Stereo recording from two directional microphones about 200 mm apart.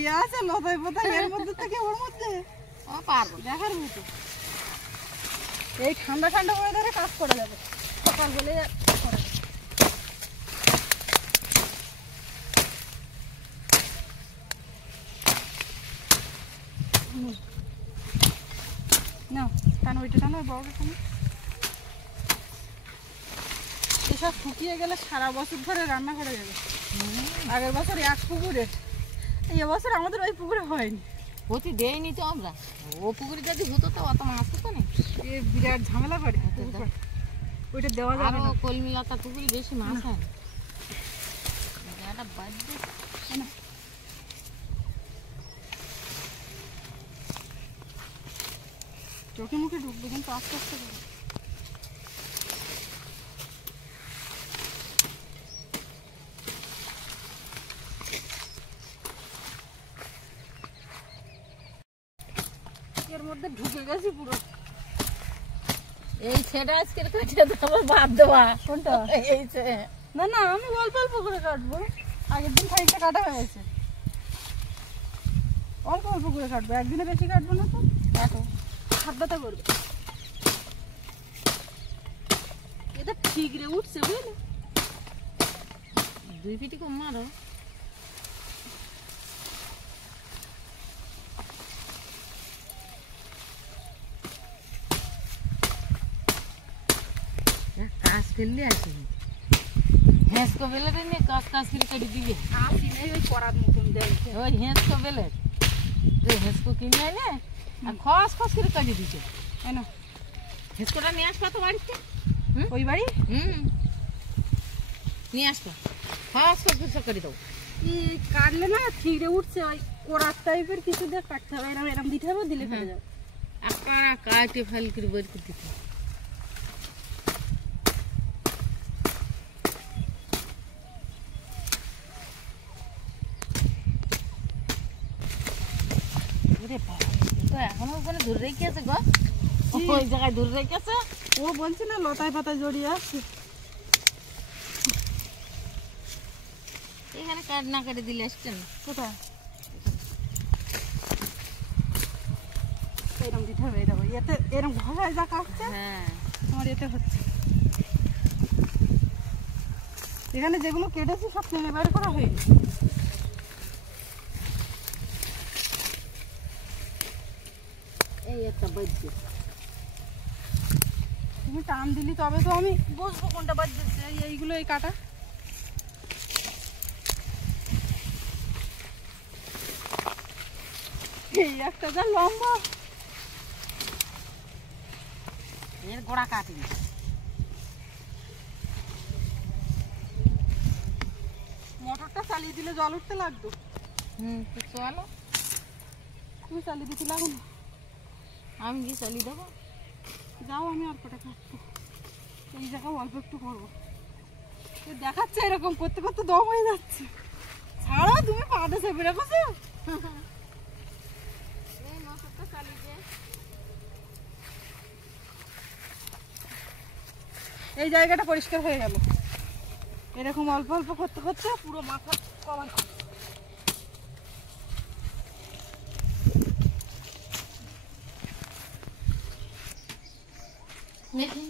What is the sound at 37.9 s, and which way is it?
Speech, centre (ahead or behind).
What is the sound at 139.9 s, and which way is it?
Speech, 15° right (ahead or behind).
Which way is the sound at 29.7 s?
Centre (ahead or behind).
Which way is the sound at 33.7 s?
20° right (ahead or behind).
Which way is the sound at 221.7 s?
Centre (ahead or behind).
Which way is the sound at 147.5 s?
20° right (ahead or behind).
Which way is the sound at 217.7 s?
Centre (ahead or behind).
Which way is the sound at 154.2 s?
10° left (ahead or behind).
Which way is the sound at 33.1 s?
40° right (ahead or behind).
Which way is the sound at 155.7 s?
10° right (ahead or behind).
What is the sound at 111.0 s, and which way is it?
Speech, 45° right (ahead or behind).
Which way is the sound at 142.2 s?
Centre (ahead or behind).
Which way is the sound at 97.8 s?
55° right (ahead or behind).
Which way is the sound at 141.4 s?
10° left (ahead or behind).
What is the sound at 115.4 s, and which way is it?
Speech, 45° right (ahead or behind).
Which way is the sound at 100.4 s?
35° right (ahead or behind).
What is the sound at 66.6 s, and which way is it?
Speech, 25° right (ahead or behind).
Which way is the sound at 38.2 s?
15° right (ahead or behind).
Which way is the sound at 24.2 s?
Centre (ahead or behind).